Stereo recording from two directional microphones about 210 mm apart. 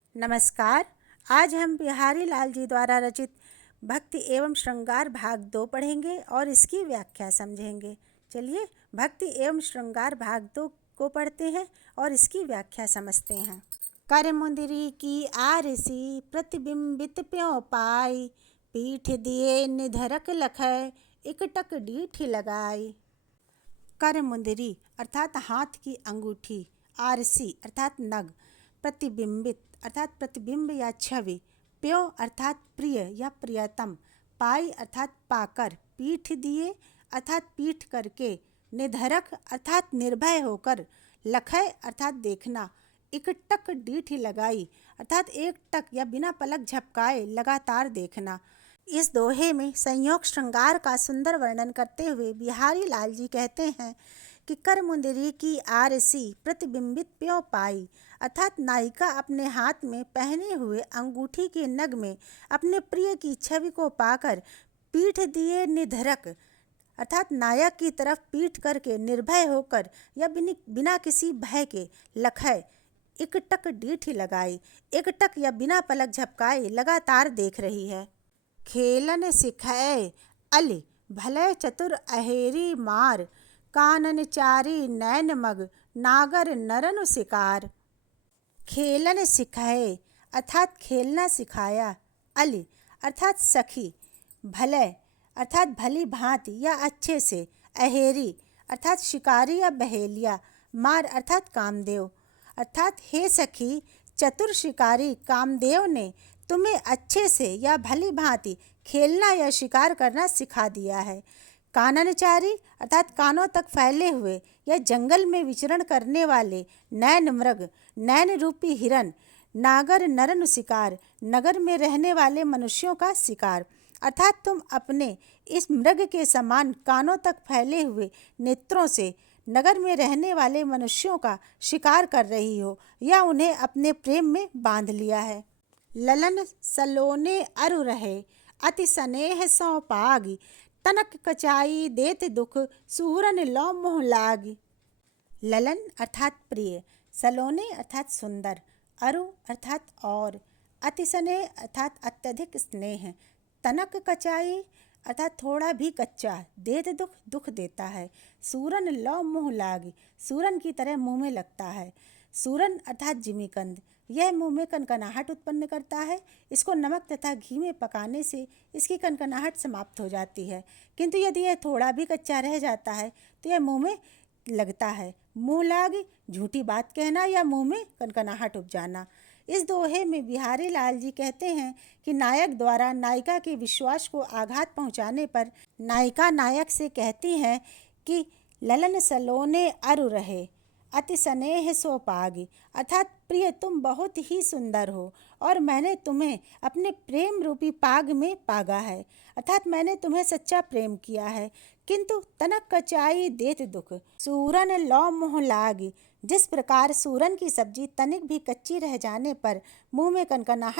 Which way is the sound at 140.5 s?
35° right (ahead or behind).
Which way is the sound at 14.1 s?
30° right (ahead or behind).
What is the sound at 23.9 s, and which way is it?
A woman's voice, 40° right (ahead or behind).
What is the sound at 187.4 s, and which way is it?
A woman's voice, 40° right (ahead or behind).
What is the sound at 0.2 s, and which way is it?
A woman's voice, 35° right (ahead or behind).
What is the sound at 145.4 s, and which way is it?
A woman's voice, 45° right (ahead or behind).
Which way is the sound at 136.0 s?
40° right (ahead or behind).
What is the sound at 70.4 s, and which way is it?
A woman's voice, 35° right (ahead or behind).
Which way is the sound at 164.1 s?
35° right (ahead or behind).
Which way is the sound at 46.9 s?
40° right (ahead or behind).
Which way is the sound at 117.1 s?
40° right (ahead or behind).